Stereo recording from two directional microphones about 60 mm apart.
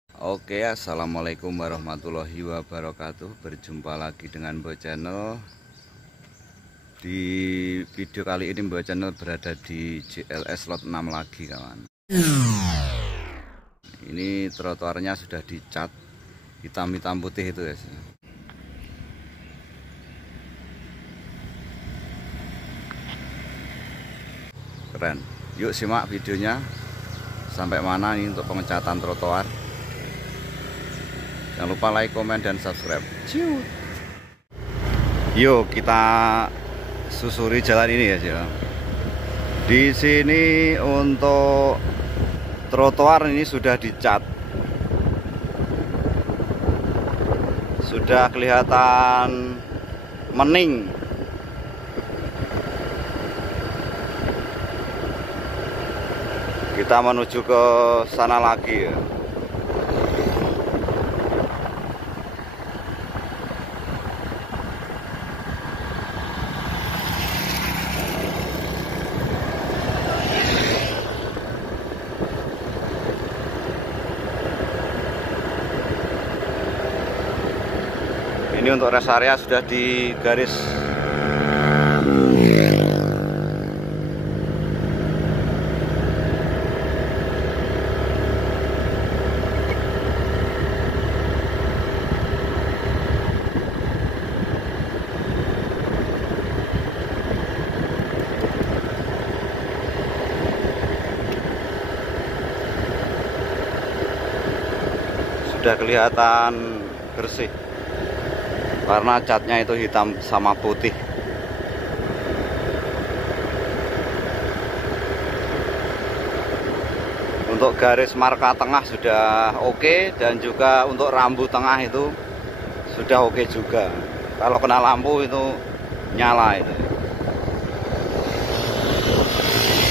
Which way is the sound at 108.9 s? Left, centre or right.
Centre.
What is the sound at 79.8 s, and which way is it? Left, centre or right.
Speech, centre.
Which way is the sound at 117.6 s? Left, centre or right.
Left.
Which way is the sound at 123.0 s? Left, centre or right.
Centre.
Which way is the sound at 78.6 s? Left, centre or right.
Left.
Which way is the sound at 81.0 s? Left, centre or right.
Left.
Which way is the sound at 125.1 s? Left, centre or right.
Centre.